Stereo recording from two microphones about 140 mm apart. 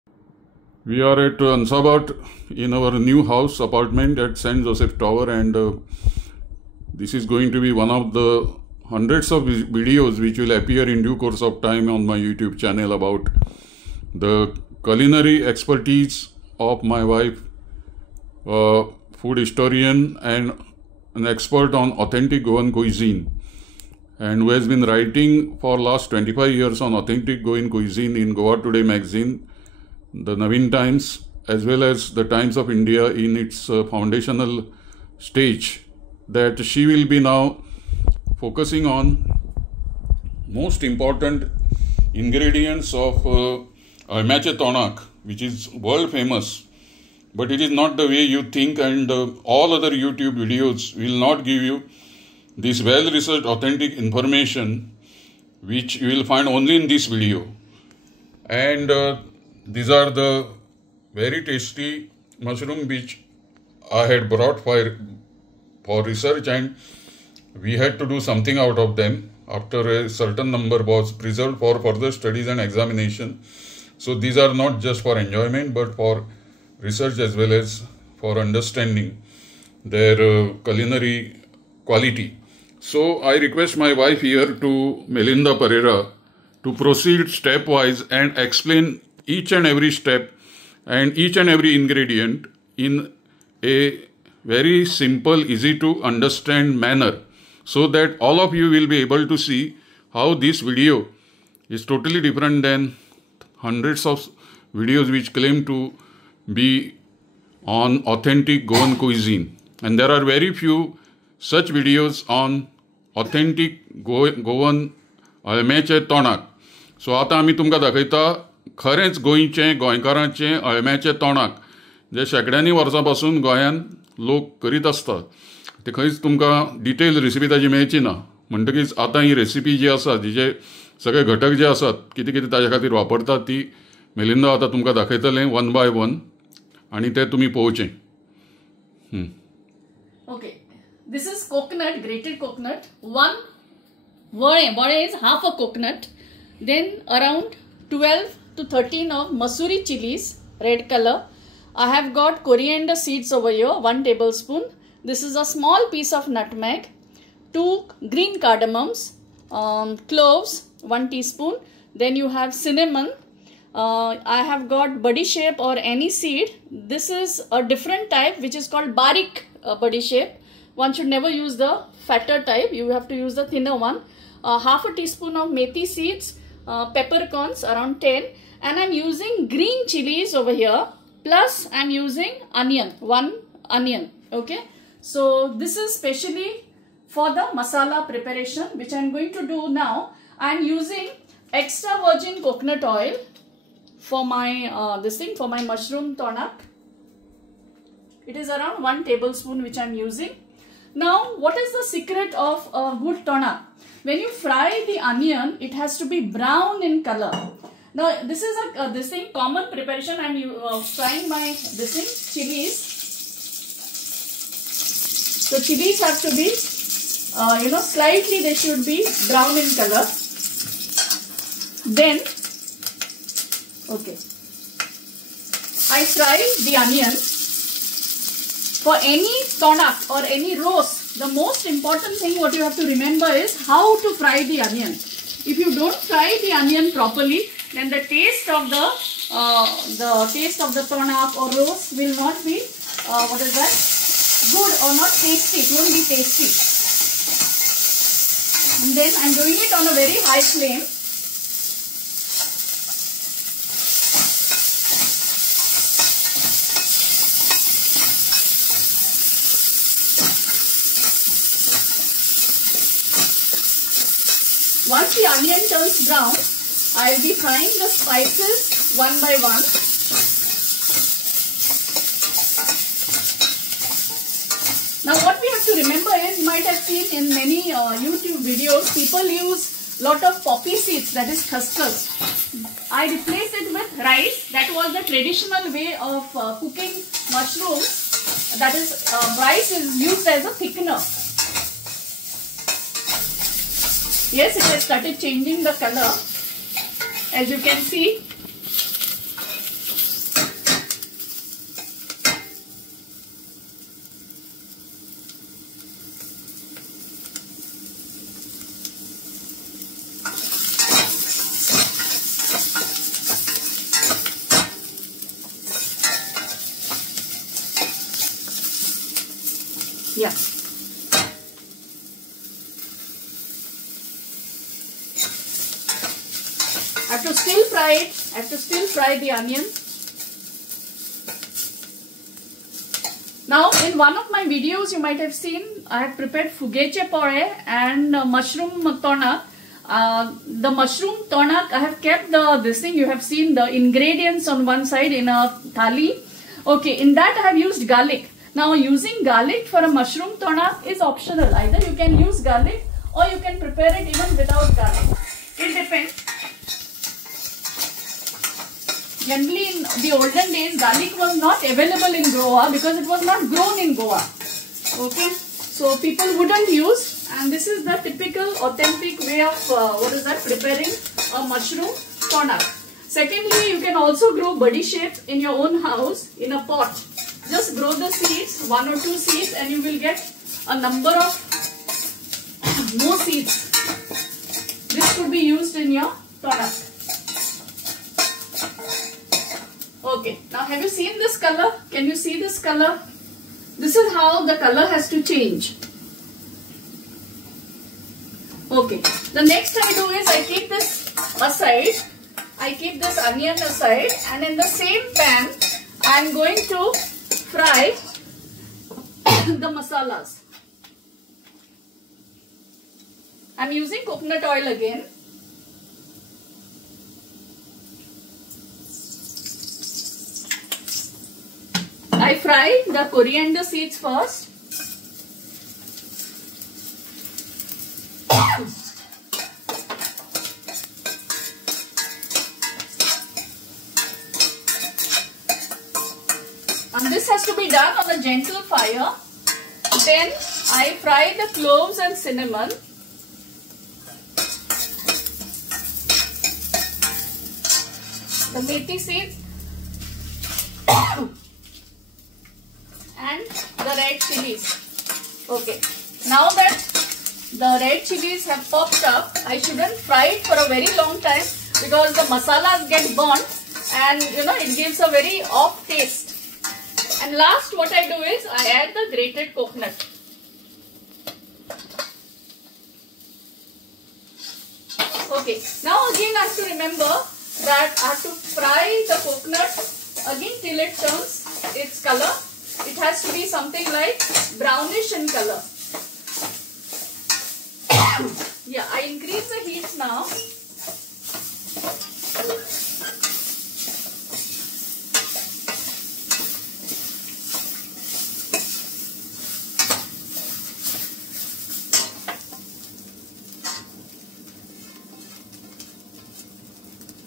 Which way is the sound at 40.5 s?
30° right (ahead or behind).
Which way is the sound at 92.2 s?
5° right (ahead or behind).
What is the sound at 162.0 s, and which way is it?
A woman's voice, 40° left (ahead or behind).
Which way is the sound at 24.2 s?
30° right (ahead or behind).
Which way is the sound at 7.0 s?
30° right (ahead or behind).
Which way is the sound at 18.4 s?
30° right (ahead or behind).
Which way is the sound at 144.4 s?
40° left (ahead or behind).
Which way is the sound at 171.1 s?
45° left (ahead or behind).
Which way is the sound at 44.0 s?
5° right (ahead or behind).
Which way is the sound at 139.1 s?
Centre (ahead or behind).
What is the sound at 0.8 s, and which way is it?
Speech, 30° right (ahead or behind).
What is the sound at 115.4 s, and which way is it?
Speech, centre (ahead or behind).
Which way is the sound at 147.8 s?
40° left (ahead or behind).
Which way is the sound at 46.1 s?
5° right (ahead or behind).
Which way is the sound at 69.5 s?
Centre (ahead or behind).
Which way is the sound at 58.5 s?
Centre (ahead or behind).